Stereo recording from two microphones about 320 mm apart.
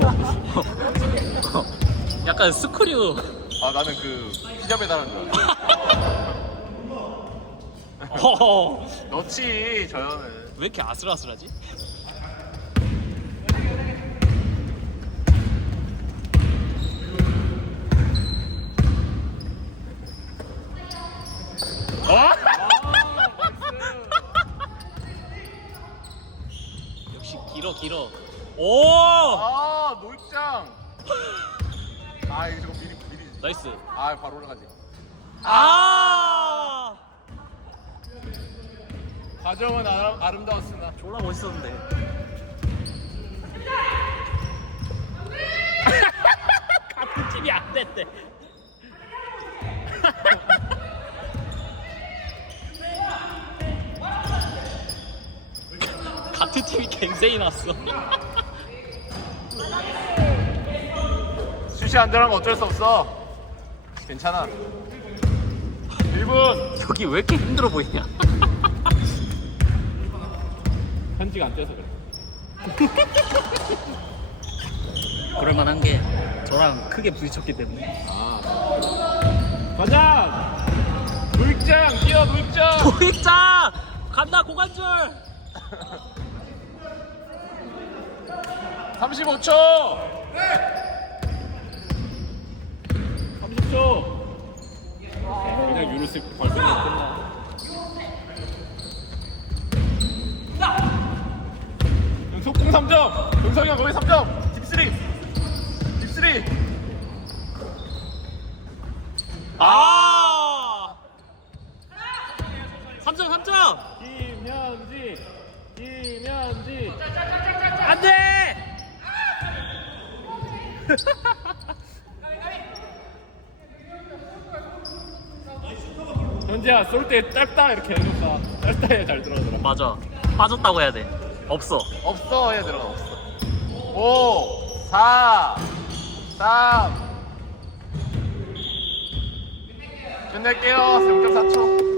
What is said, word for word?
약간 스크류. 아 나는 그 피자 배달한 줄 알았어. 넣지 저형은. 왜 이렇게 아슬아슬하지? 역시 길어 길어. 오! 아 노익장. 아 이거 저거 미리 미리. 나이스. 아 바로 올라가지. 아! 과정은 아름, 아름다웠으나 졸라 멋있었는데. 같은 팀이 안 됐대. 같은 팀이 갱생이 났어. 슛이 안 들어가면 어쩔 수 없어. 괜찮아. 일 분. 여기 왜 이렇게 힘들어 보이냐? 편지가 안 떼서 그래. 그럴만한 게 저랑 크게 부딪혔기 때문에. 아. 가자. 노익장 뛰어 노익장. 노익장 간다 고관줄. 삼십오 초. 네. 삼십 초. 그냥 유로스 벌써 끝나. 속공 삼 점. 용성이 형 거기 삼 점. 딥쓰리. 딥쓰리. 아. 삼 점 삼 점. 김현지. 김현지. 안 돼. 현지야 쏠 때 짧다 이렇게 해줬다. 짧다 해야 잘 들어가더라. 맞아. 빠졌다고 해야 돼. 없어. 없어 해야 들어가. 없어. 오, 사, 삼. 끝낼게요. 영 점 사 초.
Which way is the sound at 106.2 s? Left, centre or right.
Centre.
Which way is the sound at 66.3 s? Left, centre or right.
Centre.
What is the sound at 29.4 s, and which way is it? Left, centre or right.
Speech, centre.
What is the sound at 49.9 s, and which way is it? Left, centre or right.
Snicker, left.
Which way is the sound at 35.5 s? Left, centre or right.
Centre.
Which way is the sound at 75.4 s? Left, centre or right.
Left.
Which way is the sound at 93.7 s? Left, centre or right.
Left.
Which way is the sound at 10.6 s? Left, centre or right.
Centre.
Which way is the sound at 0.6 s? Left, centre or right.
Centre.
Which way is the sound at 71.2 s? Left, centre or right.
Left.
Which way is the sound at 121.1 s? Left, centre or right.
Left.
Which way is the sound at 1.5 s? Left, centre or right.
Centre.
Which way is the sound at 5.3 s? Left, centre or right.
Centre.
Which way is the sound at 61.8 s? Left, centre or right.
Centre.